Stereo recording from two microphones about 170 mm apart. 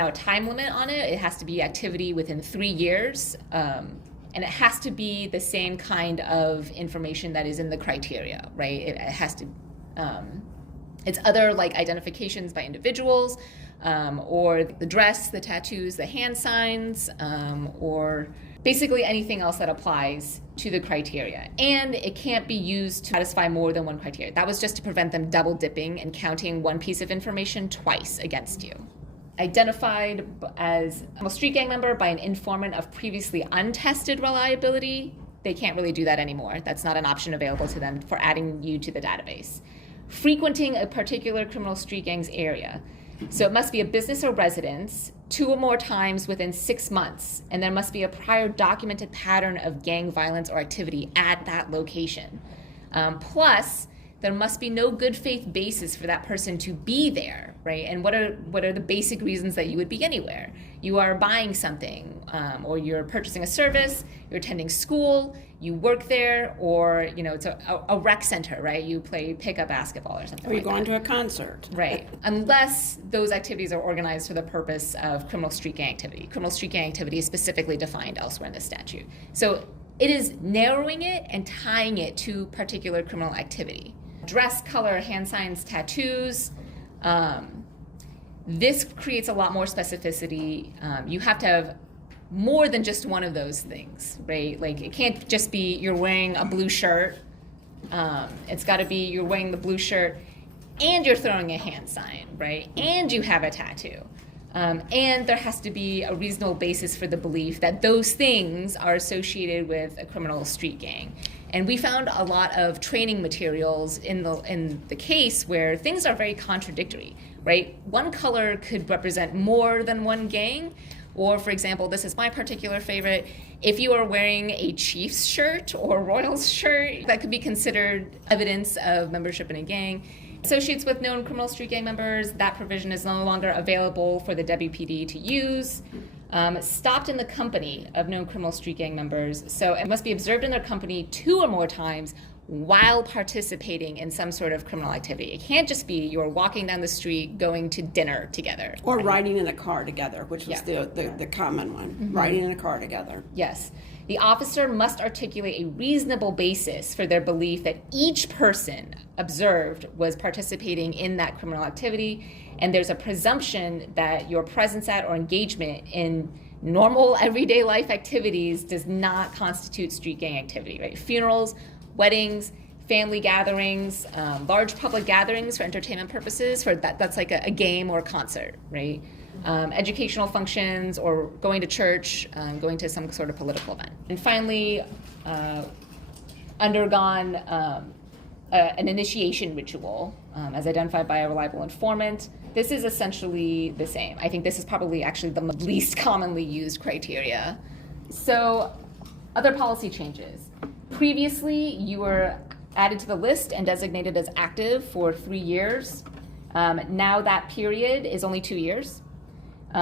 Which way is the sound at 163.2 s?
45° right (ahead or behind).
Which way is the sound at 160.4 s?
65° right (ahead or behind).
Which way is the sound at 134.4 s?
60° right (ahead or behind).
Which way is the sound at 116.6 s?
70° right (ahead or behind).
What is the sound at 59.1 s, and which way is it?
A woman's voice, 65° right (ahead or behind).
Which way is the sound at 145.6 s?
35° right (ahead or behind).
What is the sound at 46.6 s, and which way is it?
A woman's voice, 40° right (ahead or behind).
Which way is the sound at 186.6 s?
40° right (ahead or behind).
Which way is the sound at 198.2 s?
30° right (ahead or behind).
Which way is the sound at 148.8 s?
35° right (ahead or behind).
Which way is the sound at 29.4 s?
50° right (ahead or behind).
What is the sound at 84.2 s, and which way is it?
A woman's voice, 50° right (ahead or behind).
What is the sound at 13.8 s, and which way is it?
A woman's voice, 55° right (ahead or behind).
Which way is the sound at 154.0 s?
45° right (ahead or behind).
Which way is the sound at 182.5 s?
50° right (ahead or behind).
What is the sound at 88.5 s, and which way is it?
A woman's voice, 55° right (ahead or behind).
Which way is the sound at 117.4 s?
55° right (ahead or behind).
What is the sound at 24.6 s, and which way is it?
A woman's voice, 70° right (ahead or behind).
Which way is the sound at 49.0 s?
65° right (ahead or behind).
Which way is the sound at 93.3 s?
55° right (ahead or behind).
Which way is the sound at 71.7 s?
50° right (ahead or behind).